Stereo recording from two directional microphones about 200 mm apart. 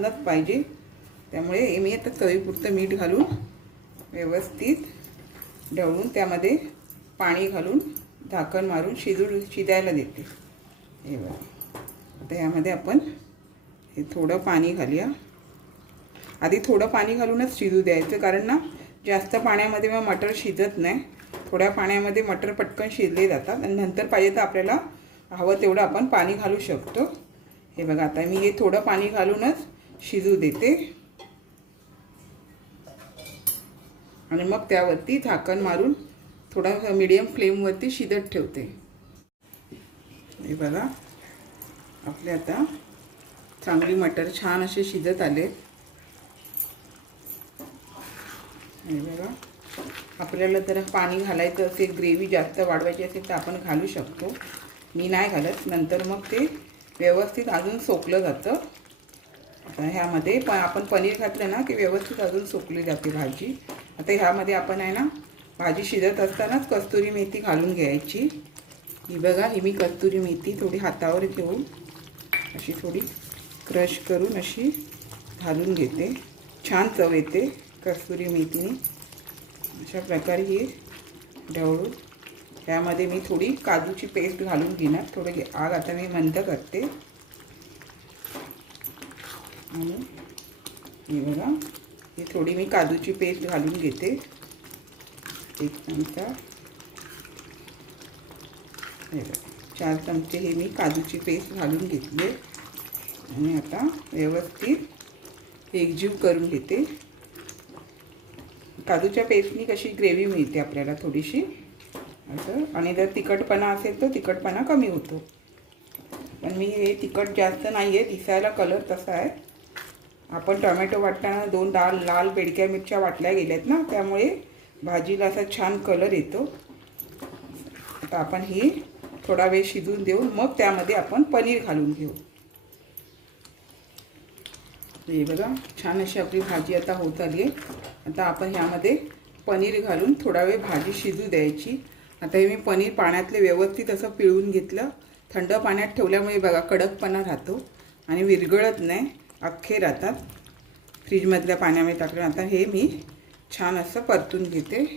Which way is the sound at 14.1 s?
55° right (ahead or behind).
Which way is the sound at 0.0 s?
55° right (ahead or behind).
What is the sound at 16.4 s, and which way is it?
Speech, 55° right (ahead or behind).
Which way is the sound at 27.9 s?
50° right (ahead or behind).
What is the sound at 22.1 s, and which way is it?
A woman's voice, 50° right (ahead or behind).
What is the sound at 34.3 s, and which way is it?
Speech, 55° right (ahead or behind).